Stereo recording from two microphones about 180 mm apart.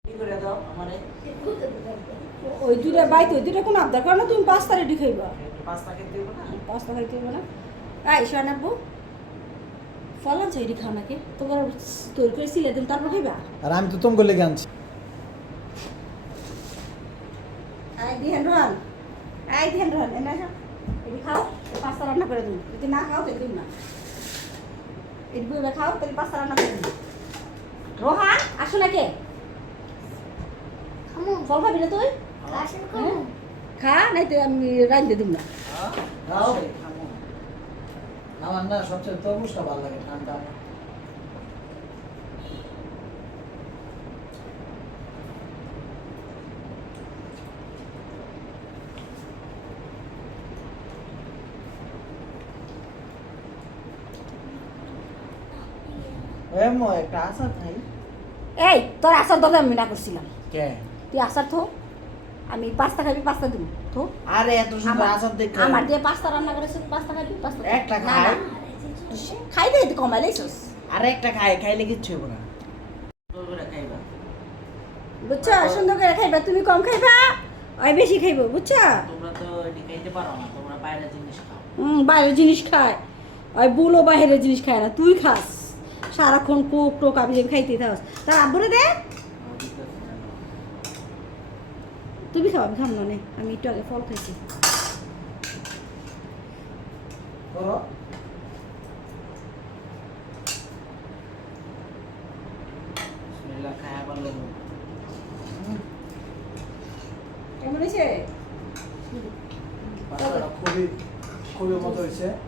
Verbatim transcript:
কি করে দাও আমারে ওই দুটা বাইত ওই দুটা কোন আবদার করো না তুমি পাঁচটা রেডি খাইবা পাঁচটা খেতে দেব না পাঁচটা খাইতে দেব না এই শোনাবো ফলন চাইরি খাও নাকি তোমার তোর করে সিলে তুমি তারপর খাইবা আর আমি তো তুমি গলে আনছি আই দিহেন রন আই দিহেন রন এনা এডি খাও পাঁচটা রান্না করে দিই যদি না খাও তাহলে দিন না এডি বইবা খাও তাহলে পাঁচটা রান্না করে দিই রোহান আসো নাকি খামু ফল খাবি না তুই আসেন খামু খা নাই তো আমি রাইন্দে দিম না খাও খামু আমার না সবচেয়ে তরমুজটা ভালো লাগে ঠান্ডা এমো একটা আচার খাই এই তোর আচার দরকার আমি না করছিলাম কে তুই আচার থো আমি পাঁচটা খাবি পাঁচটা দিব তো আরে এত সুন্দর আচার দেখ আমার দিয়ে পাঁচটা রান্না করেছ পাঁচটা খাবি পাঁচটা একটা খাই খাই দে তুই কমাই লাইছস আরে একটা খাই খাইলে কিচ্ছু হবে না সুন্দর করে খাইবা বুঝছো সুন্দর করে খাইবা তুমি কম খাইবা ওই বেশি খাইবো বুঝছো তোমরা তো এটি খাইতে পারো না তোমরা বাইরের জিনিস খাও হুম বাইরের জিনিস খায় ওই বুলো বাইরের জিনিস খায় না তুই খাস সারাক্ষণ কোক টোক আমি খাইতে থাকস তার আব্বুরে দে তুমি খাও আমি খাম না নে আমি একটু আগে ফল খাইছি করো বিসমিল্লাহ খায়া ভালো কেমন হয়েছে খুবই খুবই মজা হয়েছে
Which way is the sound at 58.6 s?
10° left (ahead or behind).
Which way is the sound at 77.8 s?
40° left (ahead or behind).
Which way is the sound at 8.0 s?
45° right (ahead or behind).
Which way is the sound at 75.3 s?
15° left (ahead or behind).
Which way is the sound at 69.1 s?
20° left (ahead or behind).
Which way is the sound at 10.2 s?
40° right (ahead or behind).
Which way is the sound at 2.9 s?
35° right (ahead or behind).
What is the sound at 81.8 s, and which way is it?
A woman's voice, 30° left (ahead or behind).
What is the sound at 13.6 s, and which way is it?
A man's voice, 25° left (ahead or behind).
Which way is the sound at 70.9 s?
35° left (ahead or behind).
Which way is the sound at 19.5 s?
60° right (ahead or behind).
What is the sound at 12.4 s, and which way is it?
A woman's voice, 30° right (ahead or behind).